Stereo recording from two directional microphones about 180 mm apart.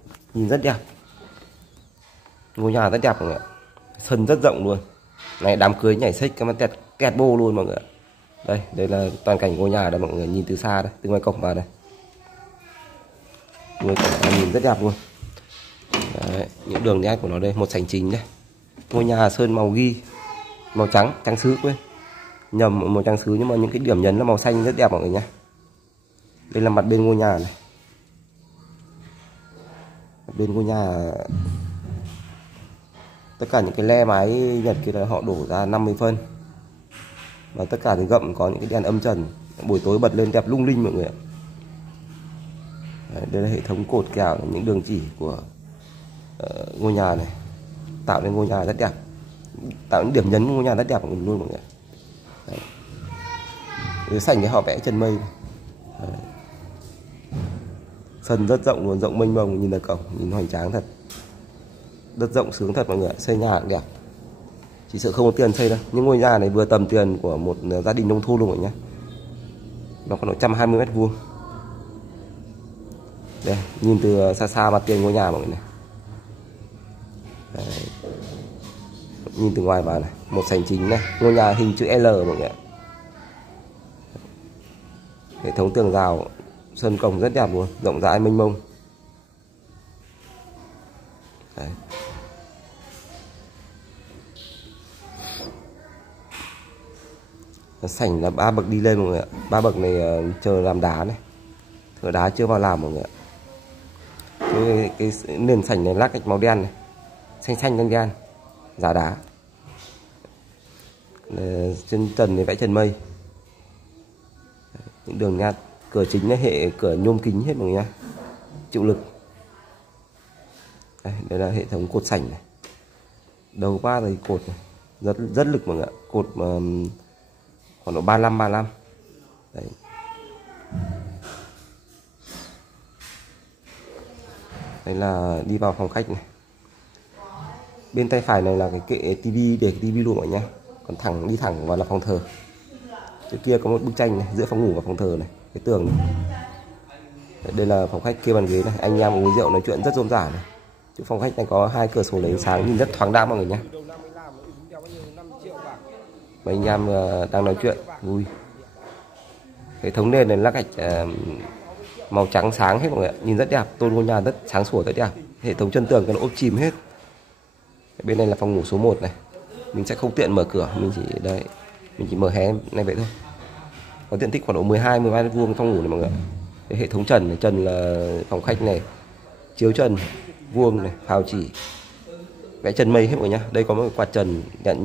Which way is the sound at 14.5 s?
15° left (ahead or behind).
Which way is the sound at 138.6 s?
15° left (ahead or behind).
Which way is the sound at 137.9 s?
15° left (ahead or behind).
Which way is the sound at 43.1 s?
15° left (ahead or behind).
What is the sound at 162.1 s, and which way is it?
Speech, 5° left (ahead or behind).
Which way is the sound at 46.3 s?
15° left (ahead or behind).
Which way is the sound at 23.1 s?
10° left (ahead or behind).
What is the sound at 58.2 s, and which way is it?
Speech, 15° left (ahead or behind).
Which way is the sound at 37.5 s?
15° left (ahead or behind).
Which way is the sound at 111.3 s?
15° left (ahead or behind).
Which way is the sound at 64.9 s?
20° left (ahead or behind).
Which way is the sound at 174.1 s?
5° left (ahead or behind).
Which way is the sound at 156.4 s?
10° left (ahead or behind).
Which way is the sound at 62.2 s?
15° left (ahead or behind).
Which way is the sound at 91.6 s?
15° left (ahead or behind).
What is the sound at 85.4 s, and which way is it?
Speech, 15° left (ahead or behind).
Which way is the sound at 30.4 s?
20° left (ahead or behind).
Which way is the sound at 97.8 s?
15° left (ahead or behind).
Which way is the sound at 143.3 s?
20° left (ahead or behind).